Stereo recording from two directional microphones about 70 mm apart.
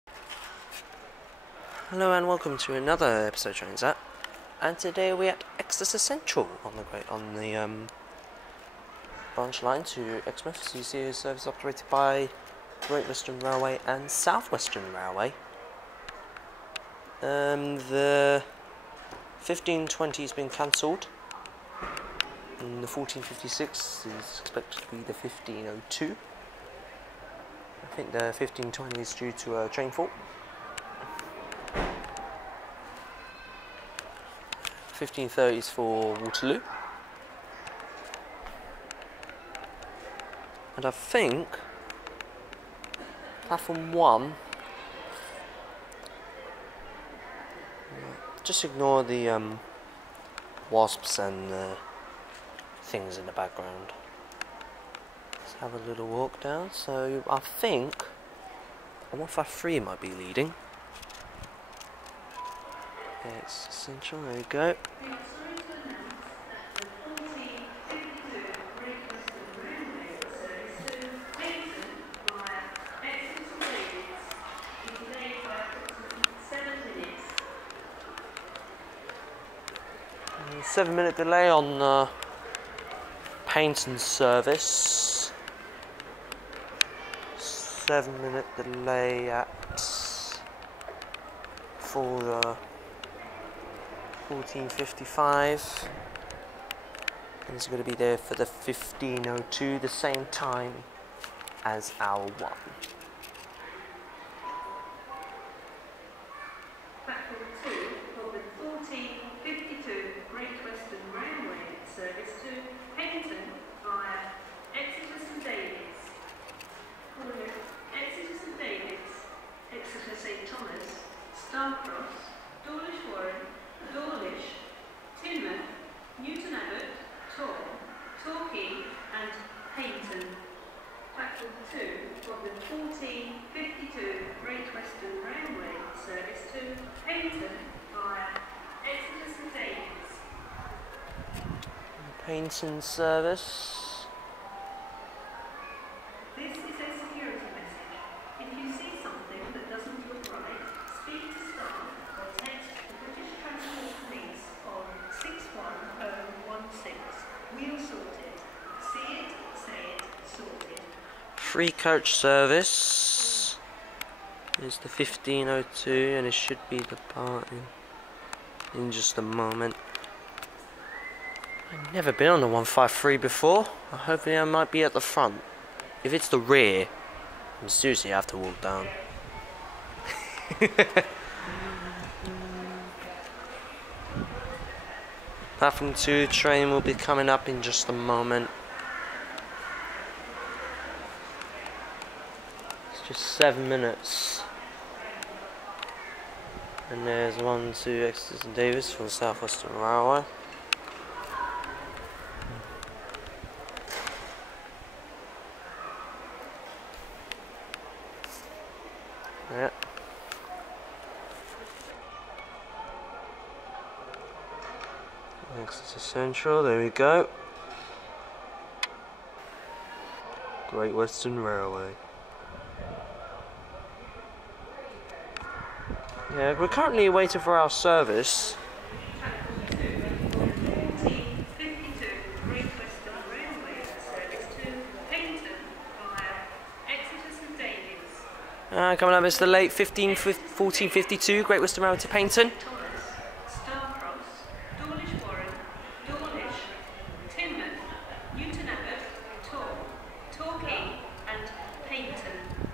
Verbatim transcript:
Hello and welcome to another episode of Transat, and today we're at Exeter Central on the great on the um, branch line to Exmouth. So you see a service operated by Great Western Railway and South Western Railway. Um, the fifteen twenty has been cancelled, and the fourteen fifty-six is expected to be the fifteen oh two. I think the fifteen twenty is due to a train fault. fifteen thirty is for Waterloo, and I think platform one, just ignore the um, wasps and the things in the background. Let's have a little walk down. So I think one five three might be leading. It's Central, there we go. Seven minute delay on uh, Paignton service. Seven minute delay at for the fourteen fifty-five, and it's going to be there for the fifteen oh two, the same time as our one. Platform two for the fourteen fifty-two Great Western Railway service to Paignton via Exeter St David's, Exeter St David's, Exeter St Thomas, Starcross, Dawlish Warren, Dawlish, Teignmouth, Newton Abbot, Torre, Torquay and Paignton. Platform two for the fourteen fifty-two Great Western Railway service to Paignton via Exeter St David's. Paignton service. This is a security message. If you see something that doesn't look right, speak to staff or text the British Transport Police on six one oh one six. We'll sort it. See it, say it, sort it. Free coach service is the fifteen oh two, and it should be departing in just a moment. I've never been on the one five three before. Hopefully I might be at the front. If it's the rear, I seriously have to walk down. Platform two train will be coming up in just a moment. It's just seven minutes. And there's one to Exeter St David's for the South Western Railway. Yeah. Exeter Central, there we go. Great Western Railway. Yeah, we're currently waiting for our service. Uh, coming up is the late fifteen fourteen fifty-two Great Western Railway to Paignton.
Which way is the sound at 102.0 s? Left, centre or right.
Centre.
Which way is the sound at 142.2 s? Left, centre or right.
Centre.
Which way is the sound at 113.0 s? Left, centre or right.
Left.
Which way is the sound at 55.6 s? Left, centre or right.
Centre.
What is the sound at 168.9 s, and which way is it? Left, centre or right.
Speech, centre.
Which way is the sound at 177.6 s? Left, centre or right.
Centre.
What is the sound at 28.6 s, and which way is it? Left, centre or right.
Speech, centre.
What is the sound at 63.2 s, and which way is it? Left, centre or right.
Speech, centre.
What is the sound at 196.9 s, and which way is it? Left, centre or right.
Speech, centre.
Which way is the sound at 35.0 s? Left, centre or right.
Centre.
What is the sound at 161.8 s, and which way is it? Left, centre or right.
Speech, centre.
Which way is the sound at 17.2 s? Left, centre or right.
Centre.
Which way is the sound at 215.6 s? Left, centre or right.
Centre.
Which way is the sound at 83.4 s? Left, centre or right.
Centre.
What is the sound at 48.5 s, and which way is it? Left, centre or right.
Speech, centre.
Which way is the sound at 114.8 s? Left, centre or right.
Centre.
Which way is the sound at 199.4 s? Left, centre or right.
Centre.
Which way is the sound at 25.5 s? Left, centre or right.
Centre.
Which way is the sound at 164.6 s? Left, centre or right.
Centre.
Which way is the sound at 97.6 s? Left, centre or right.
Centre.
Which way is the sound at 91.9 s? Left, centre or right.
Centre.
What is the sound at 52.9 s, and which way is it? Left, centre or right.
Speech, centre.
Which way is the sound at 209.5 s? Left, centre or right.
Centre.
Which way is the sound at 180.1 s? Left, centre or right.
Centre.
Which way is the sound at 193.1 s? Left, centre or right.
Centre.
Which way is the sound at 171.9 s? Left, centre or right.
Centre.